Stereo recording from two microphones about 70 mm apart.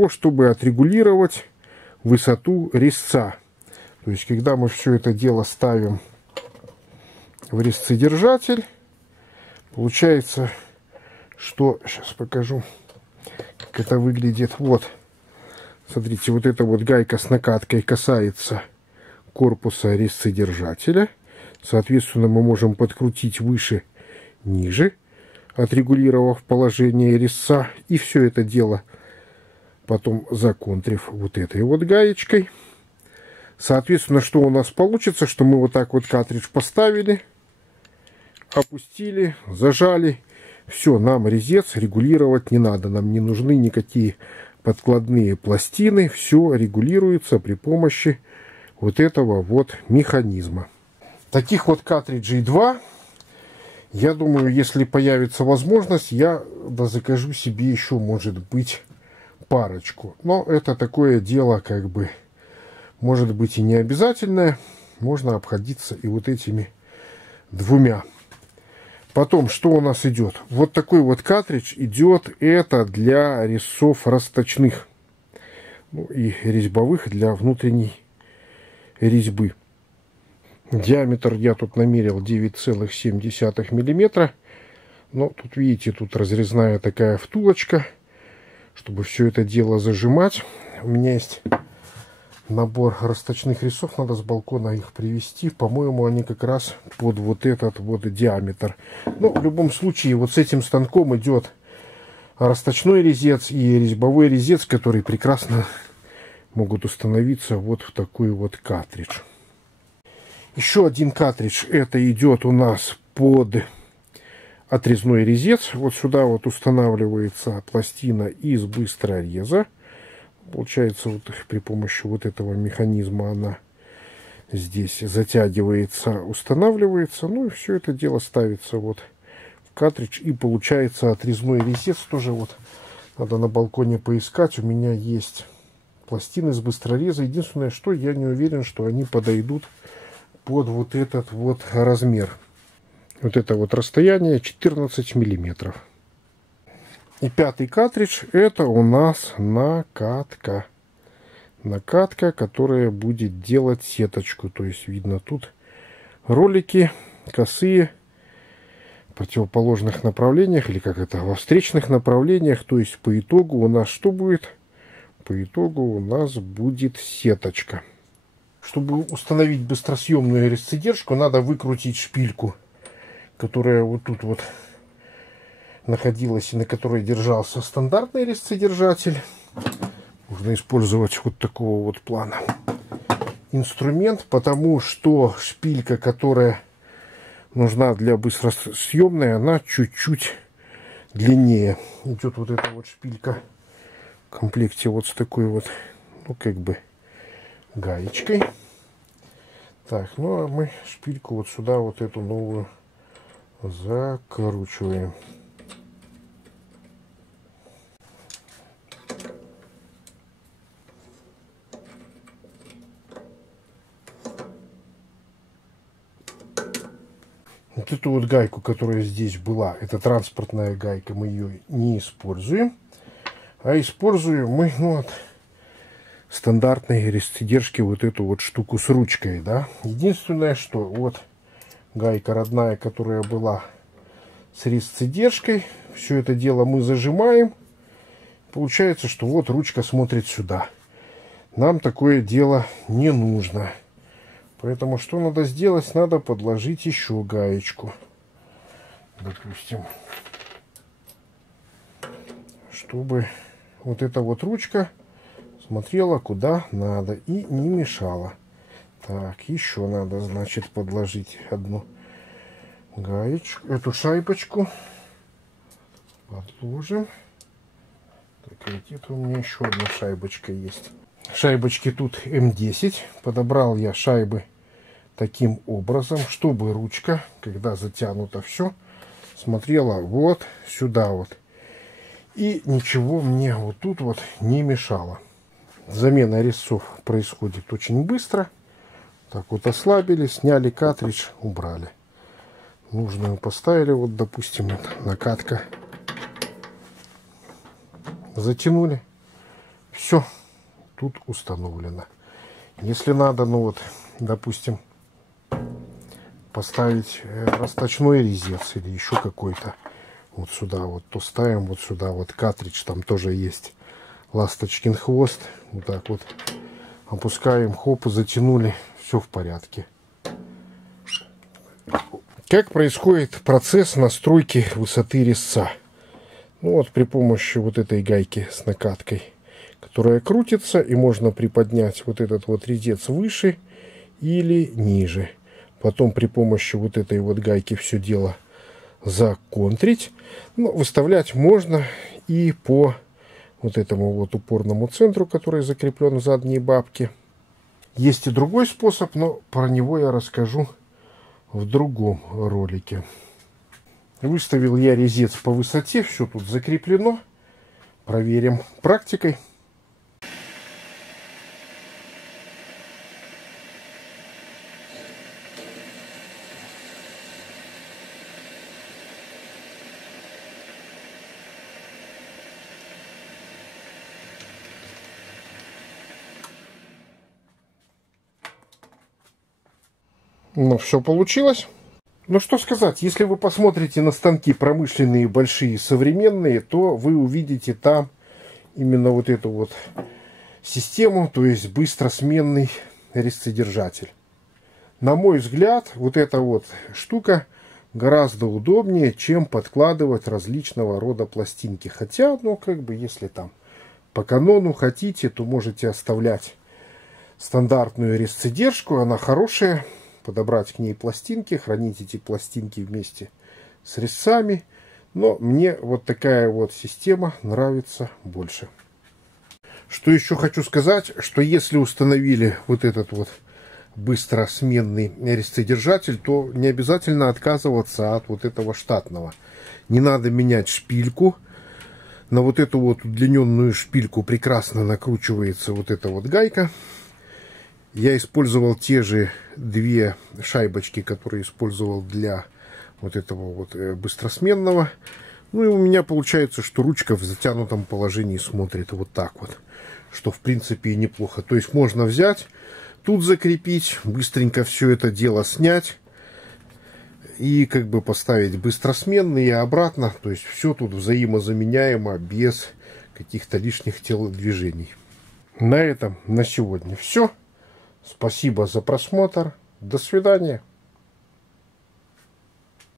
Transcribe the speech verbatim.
чтобы отрегулировать высоту резца. То есть, когда мы все это дело ставим в резцедержатель, получается, что... Сейчас покажу, как это выглядит. Вот, смотрите, вот эта вот гайка с накаткой касается корпуса резцедержателя. Соответственно, мы можем подкрутить выше, ниже, отрегулировав положение резца. И все это дело потом законтрив вот этой вот гаечкой. Соответственно, что у нас получится, что мы вот так вот картридж поставили, опустили, зажали. Все, нам резец регулировать не надо. Нам не нужны никакие подкладные пластины. Все регулируется при помощи вот этого вот механизма. Таких вот картриджей два. Я думаю, если появится возможность, я да, закажу себе еще, может быть, парочку. Но это такое дело, как бы, может быть, и не обязательное. Можно обходиться и вот этими двумя. Потом, что у нас идет? Вот такой вот картридж идет. Это для резцов расточных. Ну, и резьбовых для внутренней резьбы. Диаметр я тут намерил девять целых семь десятых миллиметра. Но тут, видите, тут разрезная такая втулочка, чтобы все это дело зажимать. У меня есть набор расточных резцов, надо с балкона их привезти. По-моему, они как раз под вот этот вот диаметр. Но в любом случае, вот с этим станком идет расточной резец и резьбовой резец, которые прекрасно могут установиться вот в такой вот картридж. Еще один картридж, это идет у нас под отрезной резец. Вот сюда вот устанавливается пластина из быстрореза. Получается, вот при помощи вот этого механизма она здесь затягивается, устанавливается. Ну и все это дело ставится вот в картридж. И получается отрезной резец. Тоже вот надо на балконе поискать. У меня есть пластины из быстрореза. Единственное, что я не уверен, что они подойдут под вот этот вот размер. Вот это вот расстояние четырнадцать миллиметров. И пятый картридж, это у нас накатка. Накатка, которая будет делать сеточку. То есть видно тут ролики косые в противоположных направлениях, или как это, во встречных направлениях. То есть по итогу у нас что будет? По итогу у нас будет сеточка. Чтобы установить быстросъемную резцедержку, надо выкрутить шпильку, которая вот тут вот находилась и на которой держался стандартный резцедержатель. Можно использовать вот такого вот плана инструмент, потому что шпилька, которая нужна для быстросъемной, она чуть-чуть длиннее. Идет вот эта вот шпилька в комплекте вот с такой вот, ну как бы, гаечкой. Так, ну а мы шпильку вот сюда вот эту новую закручиваем. Вот эту вот гайку, которая здесь была, это транспортная гайка, мы ее не используем, а используем мы, ну, от стандартной резцедержки вот эту вот штуку с ручкой, да. Единственное, что вот гайка родная, которая была с резцедержкой, все это дело мы зажимаем. Получается, что вот ручка смотрит сюда. Нам такое дело не нужно. Поэтому что надо сделать? Надо подложить еще гаечку. Допустим. чтобы вот эта вот ручка смотрела куда надо и не мешала. Так, еще надо, значит, подложить одну гаечку, эту шайбочку. Подложим. Так, где-то у меня еще одна шайбочка есть. Шайбочки тут эм десять. Подобрал я шайбы таким образом, чтобы ручка, когда затянуто все, смотрела вот сюда вот. И ничего мне вот тут вот не мешало. Замена резцов происходит очень быстро. Так вот ослабили, сняли картридж, убрали. Нужную поставили, вот допустим, накатка. Затянули. Все тут установлено. Если надо, ну вот, допустим, поставить расточной резец или еще какой-то вот сюда вот, то ставим вот сюда вот картридж, там тоже есть ласточкин хвост. Вот так вот опускаем, хоп, затянули, все в порядке. Как происходит процесс настройки высоты резца? Ну вот при помощи вот этой гайки с накаткой, которая крутится, и можно приподнять вот этот вот резец выше или ниже. Потом при помощи вот этой вот гайки все дело законтрить. Но выставлять можно и по вот этому вот упорному центру, который закреплен в задней бабке. Есть и другой способ, но про него я расскажу в другом ролике. Выставил я резец по высоте, все тут закреплено. Проверим практикой. Ну, все получилось. Ну, что сказать, если вы посмотрите на станки промышленные, большие, современные, то вы увидите там именно вот эту вот систему, то есть быстросменный резцедержатель. На мой взгляд, вот эта вот штука гораздо удобнее, чем подкладывать различного рода пластинки. Хотя, ну, как бы, если там по канону хотите, то можете оставлять стандартную резцедержку, она хорошая. Подобрать к ней пластинки, хранить эти пластинки вместе с резцами. Но мне вот такая вот система нравится больше. Что еще хочу сказать, что если установили вот этот вот быстросменный резцедержатель, то не обязательно отказываться от вот этого штатного. Не надо менять шпильку. На вот эту вот удлиненную шпильку прекрасно накручивается вот эта вот гайка. Я использовал те же две шайбочки, которые использовал для вот этого вот быстросменного. Ну и у меня получается, что ручка в затянутом положении смотрит вот так вот. Что в принципе и неплохо. То есть можно взять, тут закрепить, быстренько все это дело снять. И как бы поставить быстросменный и обратно. То есть все тут взаимозаменяемо, без каких-то лишних телодвижений. На этом на сегодня все. Спасибо за просмотр. До свидания.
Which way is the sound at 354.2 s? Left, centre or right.
Left.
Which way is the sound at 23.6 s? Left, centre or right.
Left.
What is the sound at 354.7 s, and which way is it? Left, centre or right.
Speech, left.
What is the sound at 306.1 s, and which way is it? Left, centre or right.
Speech, left.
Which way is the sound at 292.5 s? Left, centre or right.
Left.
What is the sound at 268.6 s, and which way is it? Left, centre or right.
Speech, left.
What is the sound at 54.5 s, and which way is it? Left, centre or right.
Speech, left.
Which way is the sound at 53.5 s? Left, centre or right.
Left.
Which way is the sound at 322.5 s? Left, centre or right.
Centre.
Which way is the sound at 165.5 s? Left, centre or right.
Left.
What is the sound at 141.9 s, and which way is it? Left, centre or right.
Speech, left.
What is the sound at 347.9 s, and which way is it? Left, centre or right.
Speech, left.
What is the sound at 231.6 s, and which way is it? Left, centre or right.
Keys jangling, left.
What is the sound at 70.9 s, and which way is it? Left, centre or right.
Speech, left.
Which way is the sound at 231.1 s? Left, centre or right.
Left.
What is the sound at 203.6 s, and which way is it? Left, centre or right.
Speech, left.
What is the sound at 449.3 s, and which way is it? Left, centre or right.
Speech, left.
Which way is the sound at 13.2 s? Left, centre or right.
Left.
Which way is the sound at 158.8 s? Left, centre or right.
Left.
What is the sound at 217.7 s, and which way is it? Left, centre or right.
Speech, left.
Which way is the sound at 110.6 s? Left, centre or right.
Left.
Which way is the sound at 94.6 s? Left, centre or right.
Left.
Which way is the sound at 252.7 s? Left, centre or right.
Left.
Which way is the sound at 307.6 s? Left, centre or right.
Left.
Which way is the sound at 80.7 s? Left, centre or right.
Centre.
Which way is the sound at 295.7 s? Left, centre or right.
Centre.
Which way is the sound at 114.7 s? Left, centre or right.
Left.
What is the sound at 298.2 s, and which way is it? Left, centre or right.
Speech, left.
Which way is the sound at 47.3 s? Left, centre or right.
Left.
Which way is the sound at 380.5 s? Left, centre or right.
Centre.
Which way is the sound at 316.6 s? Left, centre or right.
Left.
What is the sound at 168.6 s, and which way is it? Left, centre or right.
Speech, left.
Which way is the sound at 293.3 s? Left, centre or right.
Left.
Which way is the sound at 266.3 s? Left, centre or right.
Left.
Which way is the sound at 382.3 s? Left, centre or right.
Left.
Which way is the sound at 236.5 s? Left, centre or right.
Left.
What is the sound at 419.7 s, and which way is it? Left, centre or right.
Speech, left.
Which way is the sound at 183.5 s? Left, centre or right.
Left.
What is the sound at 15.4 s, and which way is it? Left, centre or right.
Speech, left.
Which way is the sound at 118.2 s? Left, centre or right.
Left.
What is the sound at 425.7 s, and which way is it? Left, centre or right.
Speech, left.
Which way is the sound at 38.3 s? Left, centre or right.
Centre.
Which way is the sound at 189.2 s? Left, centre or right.
Left.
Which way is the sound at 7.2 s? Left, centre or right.
Left.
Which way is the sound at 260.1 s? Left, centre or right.
Left.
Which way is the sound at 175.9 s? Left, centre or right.
Left.